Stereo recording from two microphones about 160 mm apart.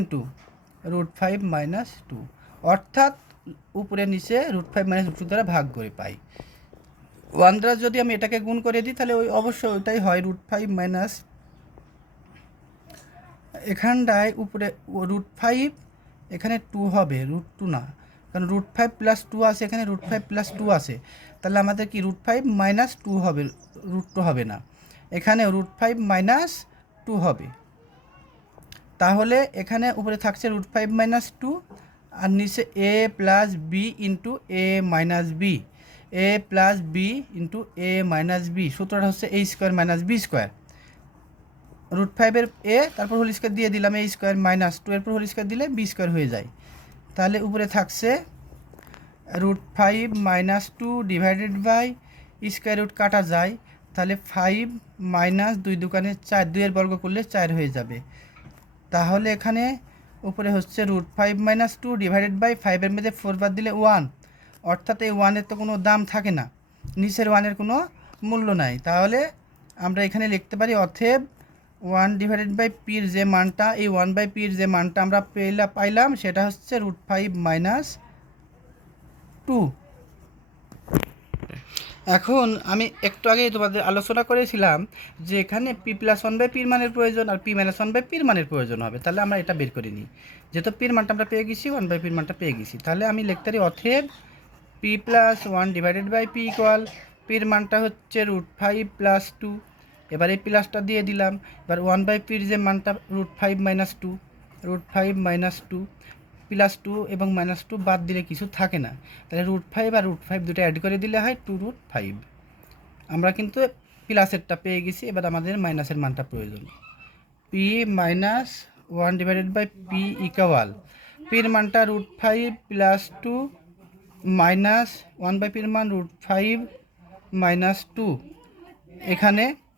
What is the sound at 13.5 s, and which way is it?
A man's voice, 70° right (ahead or behind).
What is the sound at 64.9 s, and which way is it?
Speech, 70° right (ahead or behind).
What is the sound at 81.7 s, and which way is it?
Speech, 40° left (ahead or behind).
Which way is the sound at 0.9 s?
65° right (ahead or behind).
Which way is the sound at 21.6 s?
70° right (ahead or behind).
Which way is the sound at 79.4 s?
75° right (ahead or behind).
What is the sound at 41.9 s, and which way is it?
Speech, 70° right (ahead or behind).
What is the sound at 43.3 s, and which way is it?
A woman's voice, 70° right (ahead or behind).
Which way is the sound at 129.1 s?
60° left (ahead or behind).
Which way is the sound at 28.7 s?
75° right (ahead or behind).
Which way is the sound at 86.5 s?
65° left (ahead or behind).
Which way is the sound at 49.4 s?
70° right (ahead or behind).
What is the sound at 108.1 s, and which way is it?
Speech, 60° left (ahead or behind).